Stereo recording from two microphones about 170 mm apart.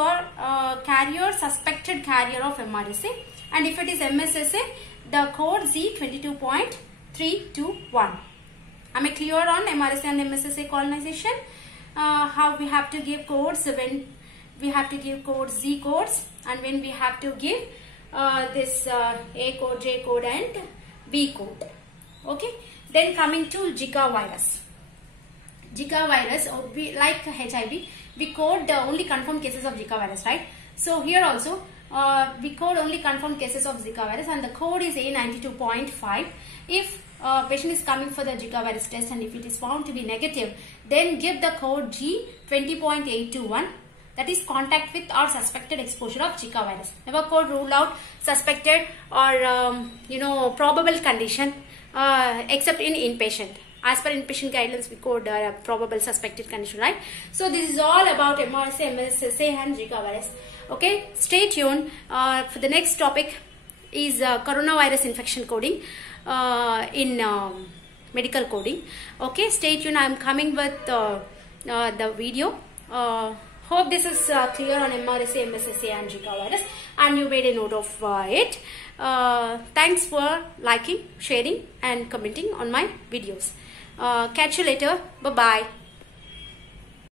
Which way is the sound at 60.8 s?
5° left (ahead or behind).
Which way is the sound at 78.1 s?
Centre (ahead or behind).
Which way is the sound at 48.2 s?
10° left (ahead or behind).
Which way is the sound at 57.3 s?
25° left (ahead or behind).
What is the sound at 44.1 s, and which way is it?
A woman's voice, 40° left (ahead or behind).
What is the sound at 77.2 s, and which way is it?
A woman's voice, 10° left (ahead or behind).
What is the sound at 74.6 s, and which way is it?
A woman's voice, 25° left (ahead or behind).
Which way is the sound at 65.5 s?
Centre (ahead or behind).